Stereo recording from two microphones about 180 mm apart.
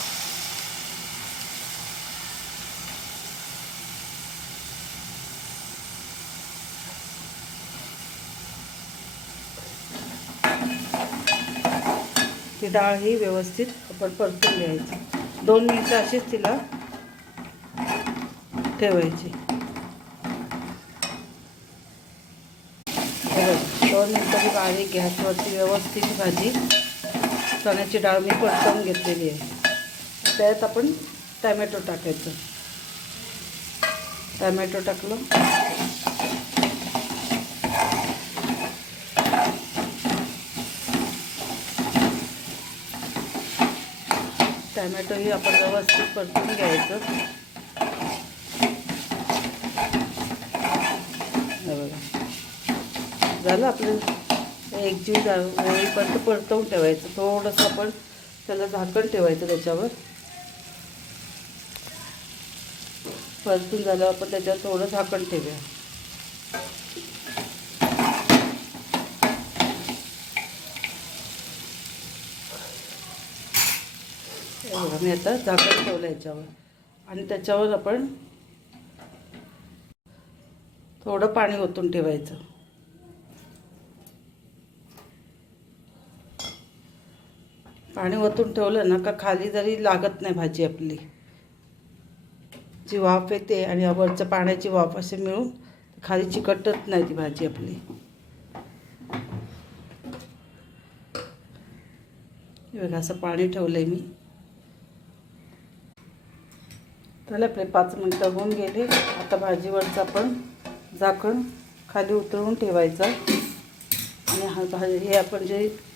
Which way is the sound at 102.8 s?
5° right (ahead or behind).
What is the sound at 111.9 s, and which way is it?
Speech, 10° right (ahead or behind).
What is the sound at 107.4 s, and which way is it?
A woman's voice, 5° right (ahead or behind).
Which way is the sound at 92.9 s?
15° right (ahead or behind).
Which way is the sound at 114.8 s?
Centre (ahead or behind).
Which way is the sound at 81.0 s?
Centre (ahead or behind).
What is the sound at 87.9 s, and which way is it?
Speech, 10° right (ahead or behind).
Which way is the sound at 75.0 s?
5° right (ahead or behind).